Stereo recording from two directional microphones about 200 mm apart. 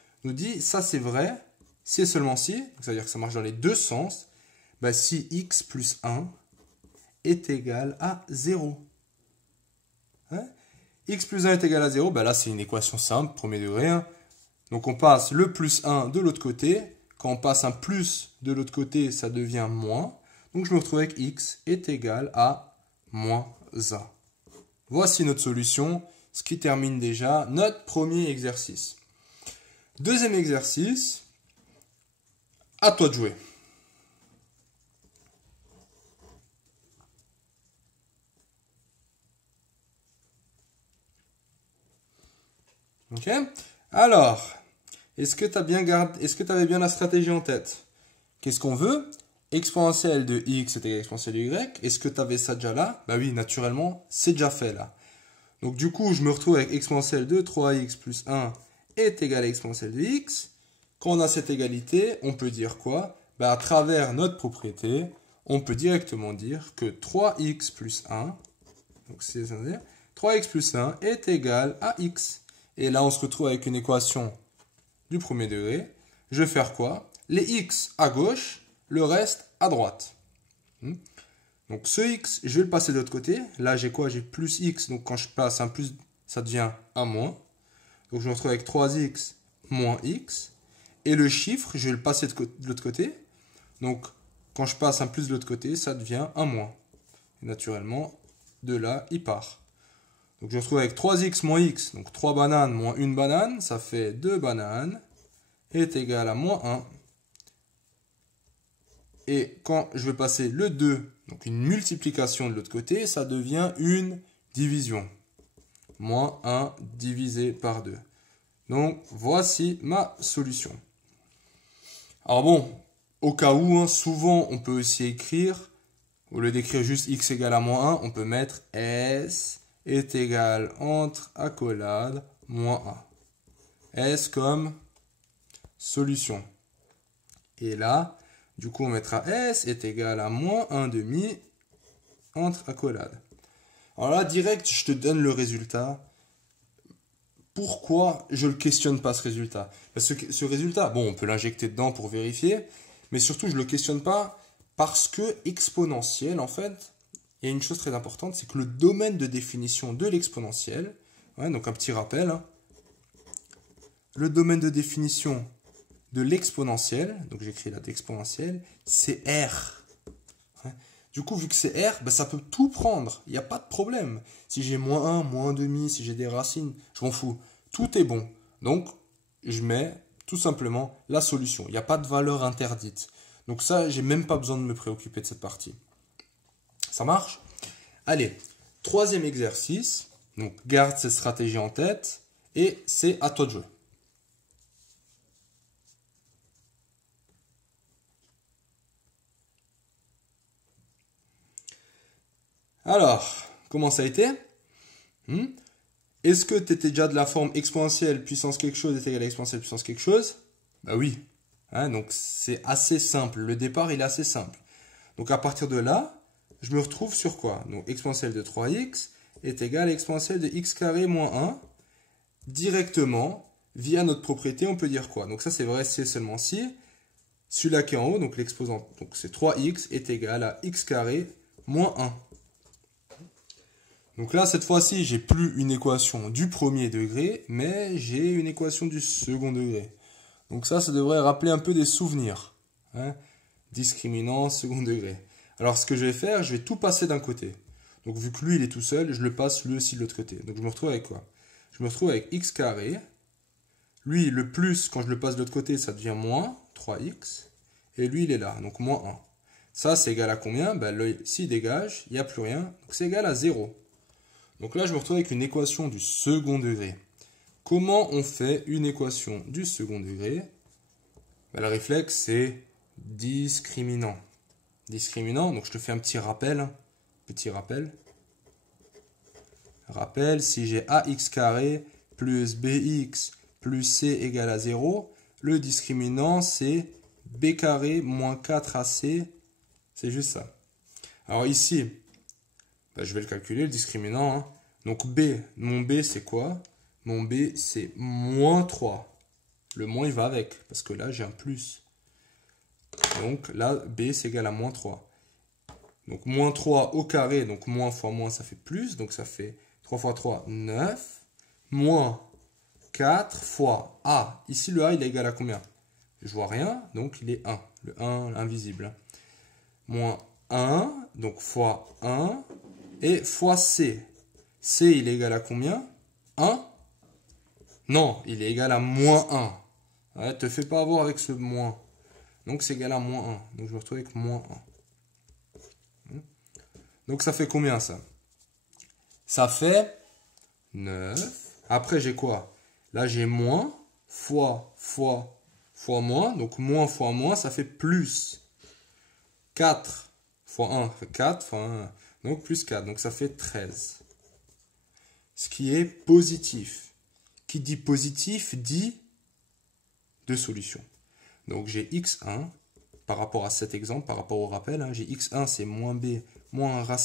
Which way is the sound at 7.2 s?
50° left (ahead or behind).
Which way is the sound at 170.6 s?
35° left (ahead or behind).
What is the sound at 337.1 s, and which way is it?
Speech, 50° left (ahead or behind).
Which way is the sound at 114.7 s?
50° left (ahead or behind).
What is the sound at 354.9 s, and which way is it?
Speech, 40° left (ahead or behind).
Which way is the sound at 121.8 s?
35° left (ahead or behind).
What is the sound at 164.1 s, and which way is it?
Speech, 45° left (ahead or behind).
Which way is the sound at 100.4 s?
45° left (ahead or behind).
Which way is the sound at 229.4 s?
45° left (ahead or behind).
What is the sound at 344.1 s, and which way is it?
Speech, 50° left (ahead or behind).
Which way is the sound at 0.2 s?
50° left (ahead or behind).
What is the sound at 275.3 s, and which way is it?
Speech, 50° left (ahead or behind).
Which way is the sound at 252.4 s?
45° left (ahead or behind).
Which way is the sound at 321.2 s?
50° left (ahead or behind).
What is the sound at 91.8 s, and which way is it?
A man's voice, 50° left (ahead or behind).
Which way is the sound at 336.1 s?
50° left (ahead or behind).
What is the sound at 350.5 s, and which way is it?
Speech, 50° left (ahead or behind).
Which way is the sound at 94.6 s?
50° left (ahead or behind).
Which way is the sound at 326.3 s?
50° left (ahead or behind).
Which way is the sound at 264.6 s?
35° left (ahead or behind).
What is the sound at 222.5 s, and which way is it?
Speech, 40° left (ahead or behind).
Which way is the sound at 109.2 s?
45° left (ahead or behind).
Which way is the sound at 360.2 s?
45° left (ahead or behind).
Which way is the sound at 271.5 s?
40° left (ahead or behind).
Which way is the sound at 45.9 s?
40° left (ahead or behind).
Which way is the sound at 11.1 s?
50° left (ahead or behind).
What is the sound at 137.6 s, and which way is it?
Speech, 45° left (ahead or behind).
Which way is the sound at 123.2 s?
40° left (ahead or behind).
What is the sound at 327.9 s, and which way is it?
Speech, 45° left (ahead or behind).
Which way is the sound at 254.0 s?
45° left (ahead or behind).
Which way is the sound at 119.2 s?
50° left (ahead or behind).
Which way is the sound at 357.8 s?
45° left (ahead or behind).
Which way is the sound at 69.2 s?
50° left (ahead or behind).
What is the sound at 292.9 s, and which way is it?
Speech, 45° left (ahead or behind).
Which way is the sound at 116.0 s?
50° left (ahead or behind).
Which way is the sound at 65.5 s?
40° left (ahead or behind).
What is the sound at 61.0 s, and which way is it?
Speech, 35° left (ahead or behind).